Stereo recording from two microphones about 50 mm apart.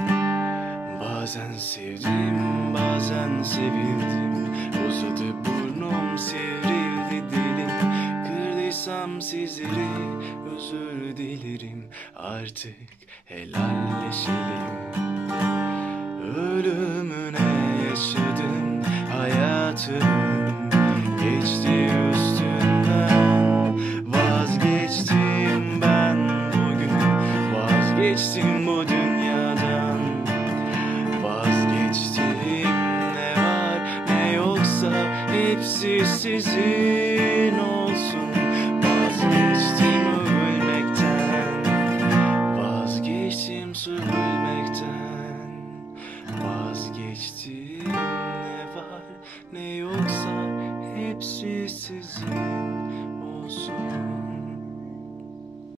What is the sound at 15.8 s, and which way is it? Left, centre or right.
Music, left.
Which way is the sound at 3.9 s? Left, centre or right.
Right.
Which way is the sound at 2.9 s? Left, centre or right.
Left.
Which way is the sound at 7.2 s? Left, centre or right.
Right.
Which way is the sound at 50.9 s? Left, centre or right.
Left.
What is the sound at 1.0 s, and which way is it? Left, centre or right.
Music, left.